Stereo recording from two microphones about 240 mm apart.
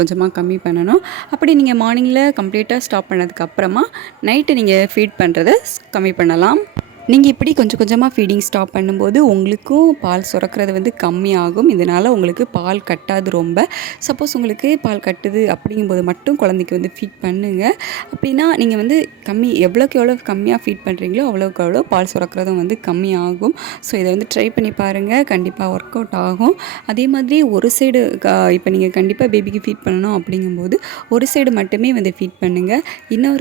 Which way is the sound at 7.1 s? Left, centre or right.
Right.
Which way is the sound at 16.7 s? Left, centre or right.
Right.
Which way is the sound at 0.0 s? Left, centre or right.
Right.